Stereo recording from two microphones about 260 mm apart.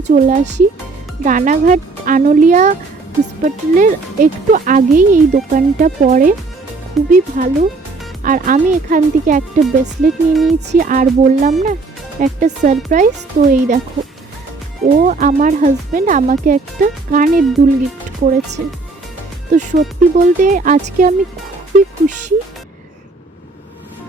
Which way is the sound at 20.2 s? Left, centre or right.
Right.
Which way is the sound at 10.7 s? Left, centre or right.
Right.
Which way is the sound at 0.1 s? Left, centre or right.
Right.